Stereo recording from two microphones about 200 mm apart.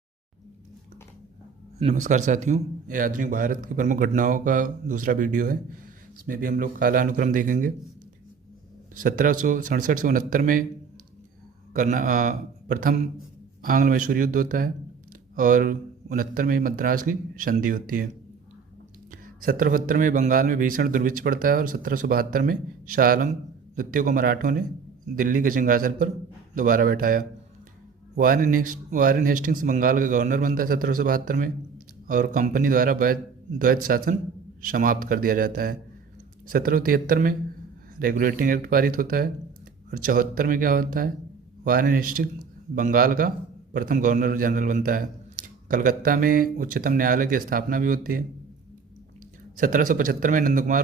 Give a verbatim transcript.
नमस्कार साथियों, ये आधुनिक भारत की प्रमुख घटनाओं का दूसरा वीडियो है। इसमें भी हम लोग कालानुक्रम देखेंगे। सत्रह सौ सड़सठ से उनहत्तर में करना प्रथम आंग्ल मैसूर युद्ध होता है और उनहत्तर में मद्रास की संधि होती है। सत्रह सत्तर में बंगाल में भीषण दुर्भिक्ष पड़ता है और सत्रह सौ बहत्तर में शाह आलम द्वितीय को मराठों ने दिल्ली के सिंहासन पर दोबारा बैठाया। वारेन वारेन हेस्टिंग्स बंगाल का गवर्नर बनता है सत्रह सौ बहत्तर में और कंपनी द्वारा द्वैत शासन समाप्त कर दिया जाता है। सत्रह सौ तिहत्तर में रेगुलेटिंग एक्ट पारित होता है और चौहत्तर में क्या होता है, वारेन हेस्टिंग्स बंगाल का प्रथम गवर्नर जनरल बनता है। कलकत्ता में उच्चतम न्यायालय की स्थापना भी होती है। सत्रह सौ पचहत्तर में नंद कुमार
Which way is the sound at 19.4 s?
45° right (ahead or behind).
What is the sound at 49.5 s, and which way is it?
A man's voice, 45° right (ahead or behind).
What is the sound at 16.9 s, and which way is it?
Speech, 45° right (ahead or behind).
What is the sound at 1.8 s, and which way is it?
Speech, 35° right (ahead or behind).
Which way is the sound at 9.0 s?
40° right (ahead or behind).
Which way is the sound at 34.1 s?
45° right (ahead or behind).